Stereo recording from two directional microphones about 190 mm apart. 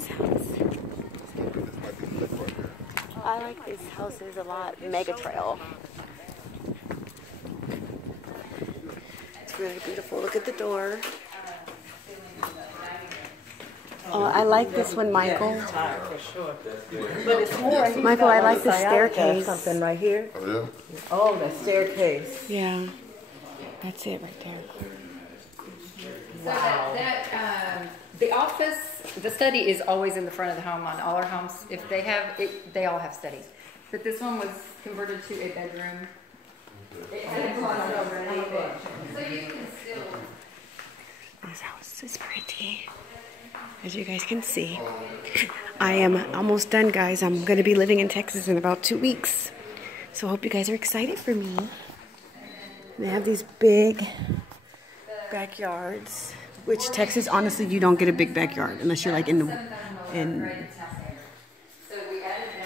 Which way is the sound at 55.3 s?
10° right (ahead or behind).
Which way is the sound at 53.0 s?
20° right (ahead or behind).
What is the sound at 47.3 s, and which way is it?
A woman's voice, 10° right (ahead or behind).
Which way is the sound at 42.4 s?
15° right (ahead or behind).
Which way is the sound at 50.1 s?
10° right (ahead or behind).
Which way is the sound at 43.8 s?
10° right (ahead or behind).